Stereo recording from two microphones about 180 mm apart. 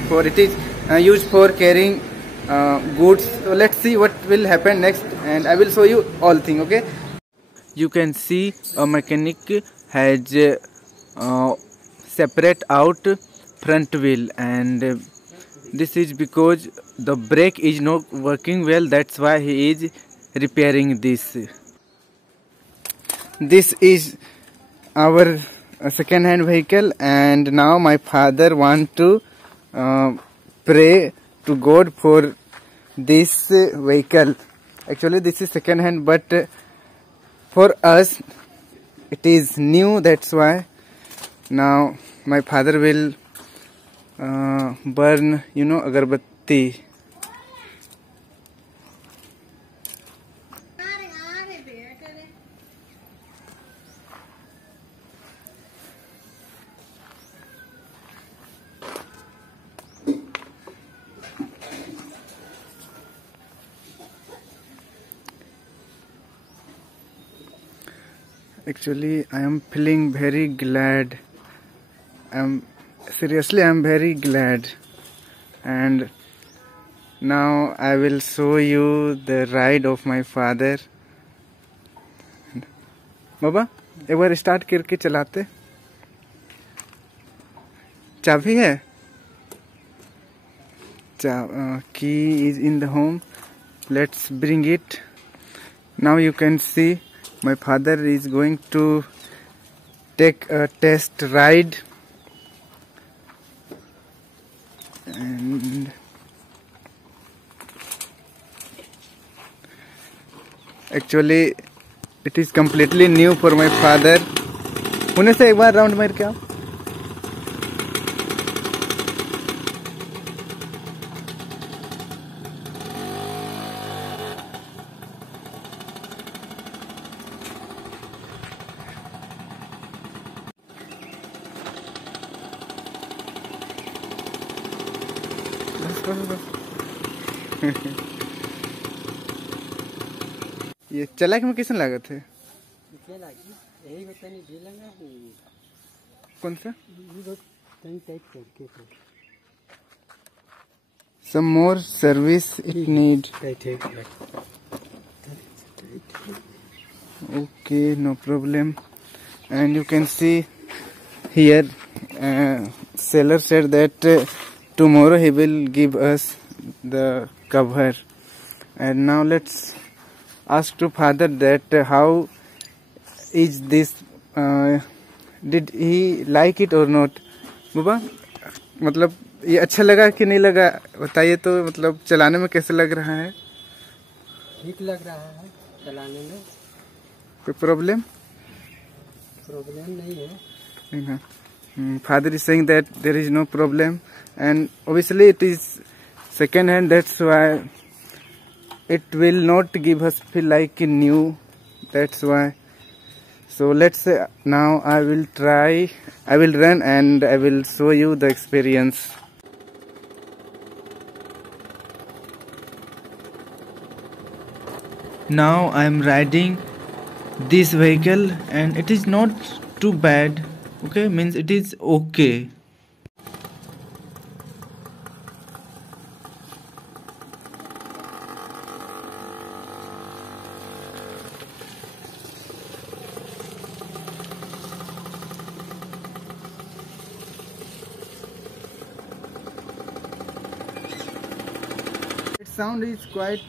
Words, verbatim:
for it is uh, used for carrying uh, goods. So let's see what will happen next, and I will show you all thing. Okay, you can see a mechanic has uh, separate out front wheel, and uh, this is because the brake is not working well. That's why he is repairing this. This is our uh, second hand vehicle, and now my father want to uh, pray to God for this uh, vehicle. Actually this is second hand, but uh, for us it is new. That's why now my father will uh, burn, you know, agarbatti. Actually I am feeling very glad. I am seriously I am very glad, and now I will show you the ride of my father. बाबा एक बार start करके चलाते. चाबी है? Key is in the home. Let's bring it. Now you can see my father is going to take a test ride, and actually it is completely new for my father. Pune से एक बार round मार के आओ. ये चलाक में किसन लागत है? यही होता नहीं ढीला ना. कौन सा? Some more service it need. Okay, no problem. And you can see here uh, seller said that uh, tomorrow he will give us the cover. And now let's ask to father that uh, how is this, uh, did he like it or not? बाबा मतलब ये अच्छा लगा कि नहीं लगा बताइए तो, मतलब चलाने में कैसे लग रहा है? ठीक लग रहा है चलाने में. कोई प्रॉब्लम? प्रॉब्लम नहीं है. नहीं ना. Father is saying that there is no problem, and obviously it is second hand, that's why it will not give us feel like new. That's why. So let's say now I will try, I will run and I will show you the experience. Now I am riding this vehicle and it is not too bad. Okay, means it is okay. Its sound is quite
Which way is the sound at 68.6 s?
5° left (ahead or behind).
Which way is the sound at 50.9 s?
70° right (ahead or behind).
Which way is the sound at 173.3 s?
15° left (ahead or behind).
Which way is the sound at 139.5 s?
20° left (ahead or behind).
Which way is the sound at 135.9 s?
10° left (ahead or behind).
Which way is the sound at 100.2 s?
15° left (ahead or behind).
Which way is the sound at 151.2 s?
20° left (ahead or behind).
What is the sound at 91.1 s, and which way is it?
Speech, centre (ahead or behind).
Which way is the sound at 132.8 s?
Centre (ahead or behind).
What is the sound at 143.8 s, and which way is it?
Speech, centre (ahead or behind).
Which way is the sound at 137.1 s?
20° left (ahead or behind).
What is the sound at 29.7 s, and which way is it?
Speech, 5° left (ahead or behind).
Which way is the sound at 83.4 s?
10° left (ahead or behind).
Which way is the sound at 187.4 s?
15° left (ahead or behind).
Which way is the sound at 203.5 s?
15° left (ahead or behind).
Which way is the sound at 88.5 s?
5° left (ahead or behind).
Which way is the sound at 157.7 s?
20° left (ahead or behind).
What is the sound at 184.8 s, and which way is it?
Speech, centre (ahead or behind).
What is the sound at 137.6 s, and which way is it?
Speech, 5° left (ahead or behind).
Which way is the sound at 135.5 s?
30° left (ahead or behind).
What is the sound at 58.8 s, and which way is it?
Music, centre (ahead or behind).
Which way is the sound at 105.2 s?
15° left (ahead or behind).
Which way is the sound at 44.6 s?
5° left (ahead or behind).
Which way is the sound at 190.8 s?
10° left (ahead or behind).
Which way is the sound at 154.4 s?
20° left (ahead or behind).